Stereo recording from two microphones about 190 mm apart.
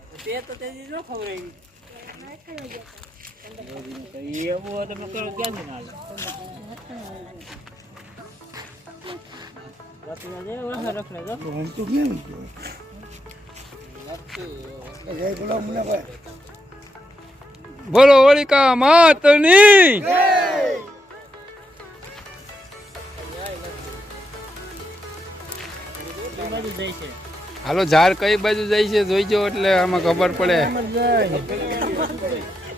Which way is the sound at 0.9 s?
55° right (ahead or behind).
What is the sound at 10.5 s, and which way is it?
Speech, 10° left (ahead or behind).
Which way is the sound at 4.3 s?
45° right (ahead or behind).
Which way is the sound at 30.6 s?
55° right (ahead or behind).